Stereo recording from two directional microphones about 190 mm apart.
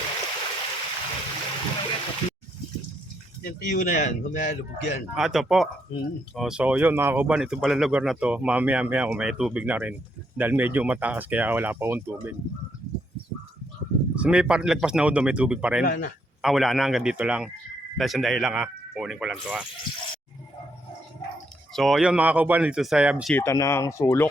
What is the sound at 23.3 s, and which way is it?
Speech, 15° left (ahead or behind).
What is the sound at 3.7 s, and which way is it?
Speech, 40° left (ahead or behind).